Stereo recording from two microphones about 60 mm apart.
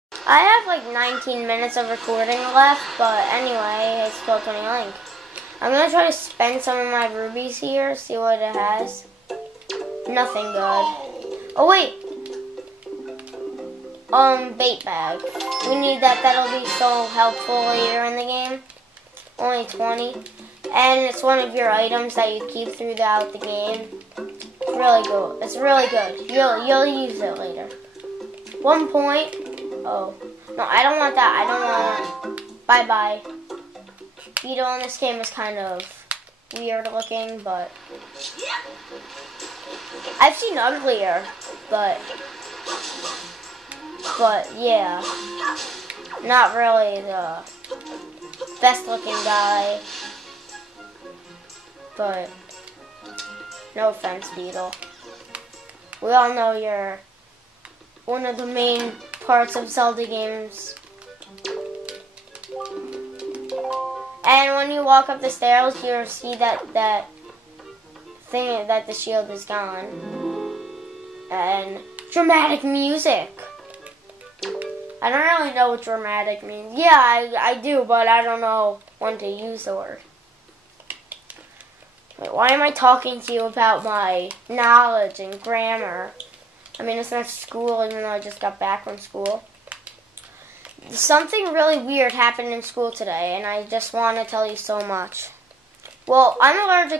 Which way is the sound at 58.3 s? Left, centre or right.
Right.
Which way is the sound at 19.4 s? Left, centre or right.
Right.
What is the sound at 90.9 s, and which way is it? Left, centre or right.
A woman's voice, right.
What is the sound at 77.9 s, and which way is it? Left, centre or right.
A woman's voice, right.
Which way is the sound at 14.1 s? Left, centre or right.
Right.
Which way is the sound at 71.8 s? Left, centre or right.
Right.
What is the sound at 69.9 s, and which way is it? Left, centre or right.
Music, centre.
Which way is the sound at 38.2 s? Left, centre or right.
Centre.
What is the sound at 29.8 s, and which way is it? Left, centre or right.
A woman's voice, right.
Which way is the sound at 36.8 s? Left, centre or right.
Right.